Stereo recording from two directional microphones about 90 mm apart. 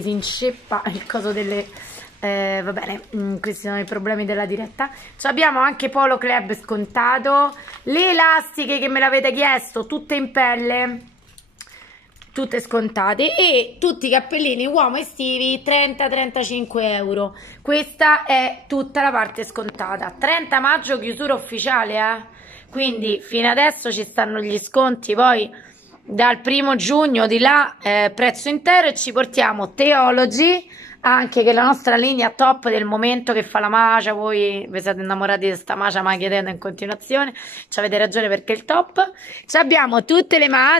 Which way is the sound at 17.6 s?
10° left (ahead or behind).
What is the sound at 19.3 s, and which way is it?
A woman's voice, 20° left (ahead or behind).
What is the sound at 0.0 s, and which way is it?
Speech, 55° left (ahead or behind).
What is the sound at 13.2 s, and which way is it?
A woman's voice, 70° left (ahead or behind).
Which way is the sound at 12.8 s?
50° left (ahead or behind).